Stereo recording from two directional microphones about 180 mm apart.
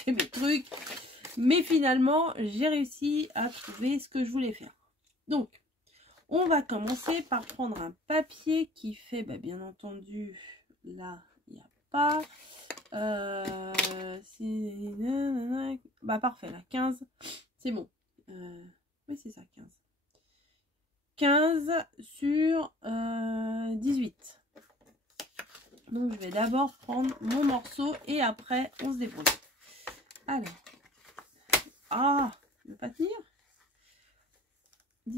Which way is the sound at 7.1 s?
35° right (ahead or behind).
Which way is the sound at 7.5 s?
35° right (ahead or behind).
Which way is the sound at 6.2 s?
35° right (ahead or behind).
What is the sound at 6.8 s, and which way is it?
Speech, 15° right (ahead or behind).